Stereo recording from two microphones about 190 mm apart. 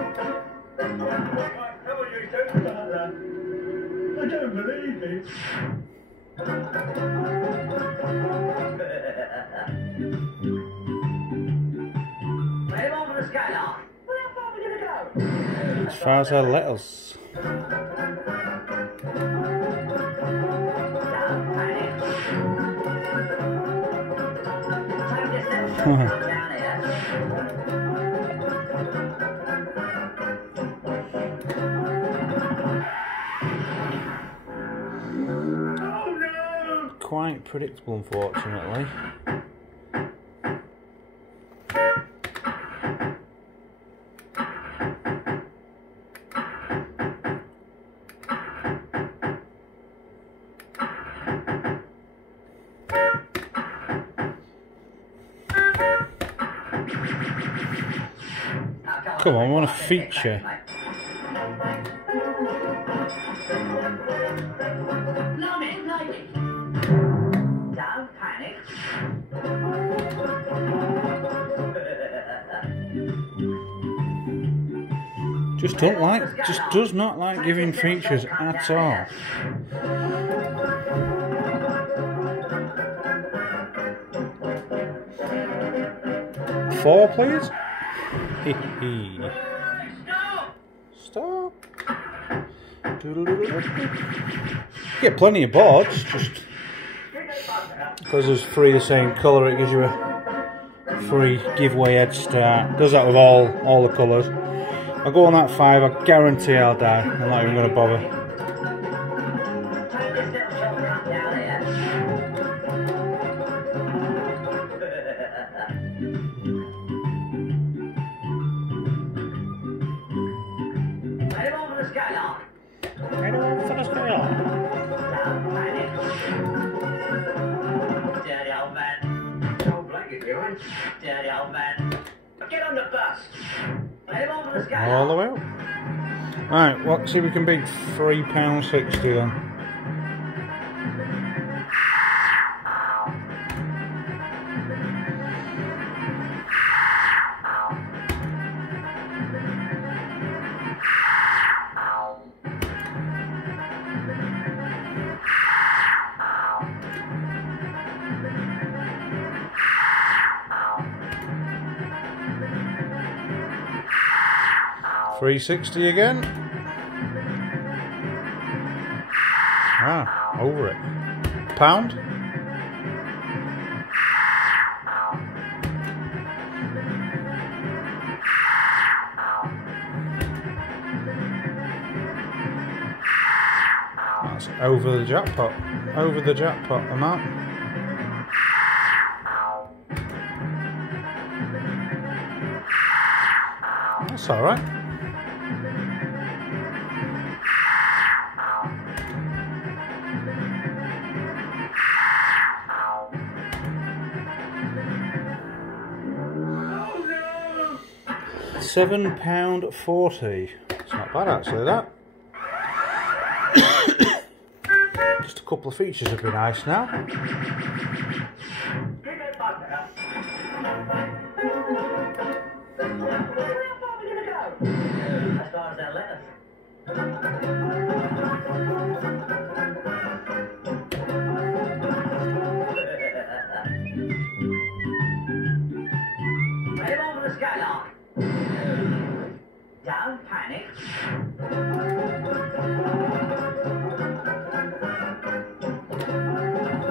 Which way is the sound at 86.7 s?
50° right (ahead or behind).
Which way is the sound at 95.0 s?
35° right (ahead or behind).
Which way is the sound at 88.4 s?
35° right (ahead or behind).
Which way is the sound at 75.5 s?
40° right (ahead or behind).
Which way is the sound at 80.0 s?
55° right (ahead or behind).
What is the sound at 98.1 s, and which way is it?
Speech, 25° right (ahead or behind).